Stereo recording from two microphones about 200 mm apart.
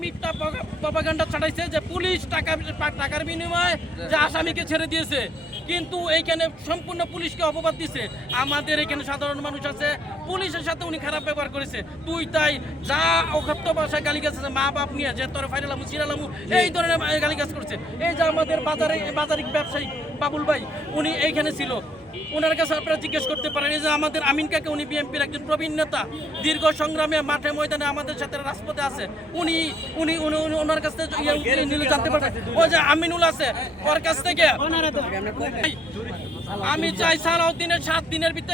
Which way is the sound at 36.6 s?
5° left (ahead or behind).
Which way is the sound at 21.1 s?
5° right (ahead or behind).